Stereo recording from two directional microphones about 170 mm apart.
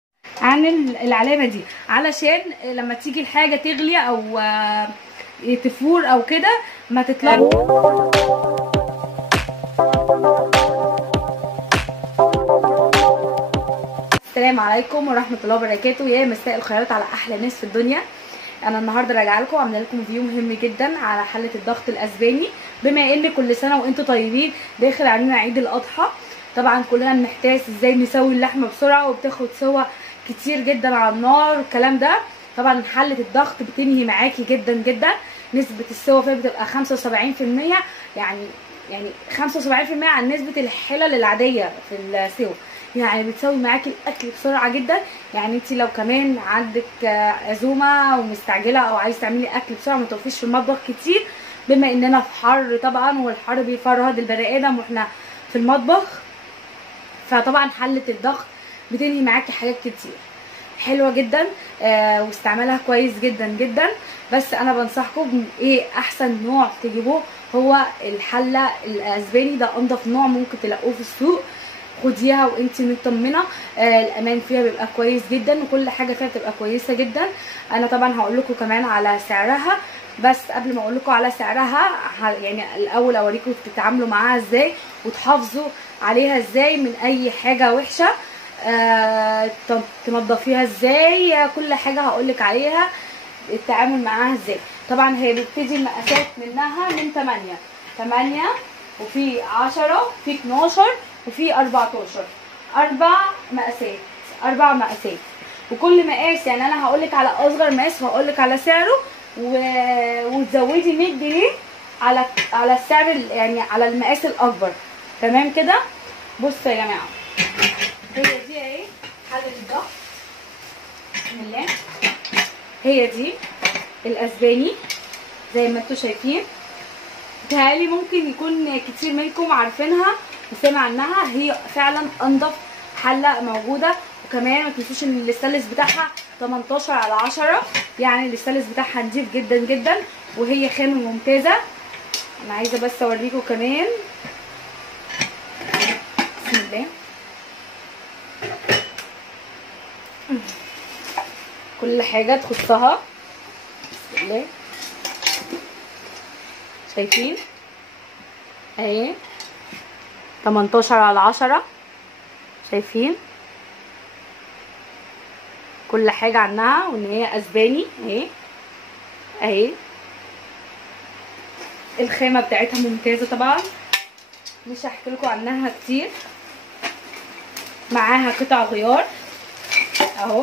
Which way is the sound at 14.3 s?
20° left (ahead or behind).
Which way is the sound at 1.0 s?
10° left (ahead or behind).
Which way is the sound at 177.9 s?
5° left (ahead or behind).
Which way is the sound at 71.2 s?
30° left (ahead or behind).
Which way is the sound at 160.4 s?
15° left (ahead or behind).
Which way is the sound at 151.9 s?
15° left (ahead or behind).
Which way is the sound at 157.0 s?
20° left (ahead or behind).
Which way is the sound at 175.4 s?
5° left (ahead or behind).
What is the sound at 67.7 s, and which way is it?
A woman's voice, 20° left (ahead or behind).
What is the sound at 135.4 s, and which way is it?
A woman's voice, 15° left (ahead or behind).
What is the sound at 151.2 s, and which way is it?
Chopping, 15° left (ahead or behind).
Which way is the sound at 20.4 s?
15° left (ahead or behind).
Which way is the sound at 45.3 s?
20° left (ahead or behind).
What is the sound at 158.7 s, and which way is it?
Speech, 20° left (ahead or behind).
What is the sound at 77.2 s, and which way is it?
A woman's voice, 20° left (ahead or behind).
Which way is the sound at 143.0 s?
10° left (ahead or behind).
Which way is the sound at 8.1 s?
Centre (ahead or behind).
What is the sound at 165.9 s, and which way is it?
A woman's voice, 15° left (ahead or behind).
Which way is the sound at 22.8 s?
20° left (ahead or behind).